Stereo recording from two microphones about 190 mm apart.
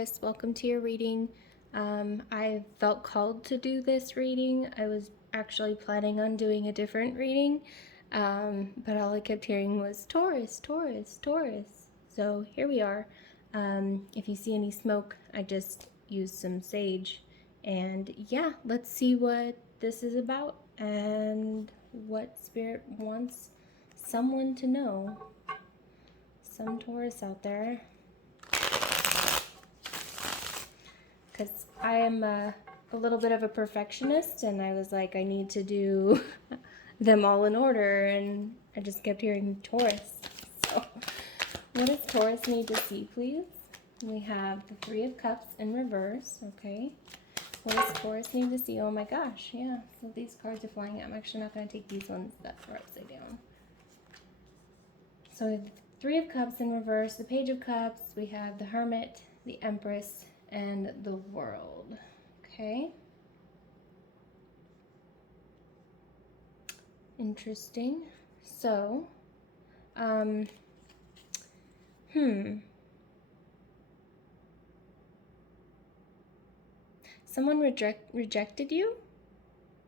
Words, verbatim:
Welcome to your reading. Um, I felt called to do this reading. I was actually planning on doing a different reading, um, but all I kept hearing was Taurus, Taurus, Taurus. So here we are. Um, if you see any smoke, I just used some sage. And yeah, let's see what this is about and what Spirit wants someone to know. Some Taurus out there. Because I am a, a little bit of a perfectionist, and I was like, I need to do them all in order, and I just kept hearing Taurus. So what does Taurus need to see, please? We have the Three of Cups in reverse, okay. What does Taurus need to see? Oh my gosh, yeah. So these cards are flying out. I'm actually not going to take these ones that far upside down. So we have the Three of Cups in reverse, the Page of Cups, we have the Hermit, the Empress, and the World, okay? Interesting. So, um, hmm. Someone reject, rejected you?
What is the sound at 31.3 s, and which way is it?
A woman's voice, 60° left (ahead or behind).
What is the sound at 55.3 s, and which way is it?
A woman's voice, 50° left (ahead or behind).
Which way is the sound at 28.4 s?
5° left (ahead or behind).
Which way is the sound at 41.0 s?
55° left (ahead or behind).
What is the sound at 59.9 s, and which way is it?
A woman's voice, 50° left (ahead or behind).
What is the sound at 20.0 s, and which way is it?
A woman's voice, 60° left (ahead or behind).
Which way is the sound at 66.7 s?
55° left (ahead or behind).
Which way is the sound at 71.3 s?
60° left (ahead or behind).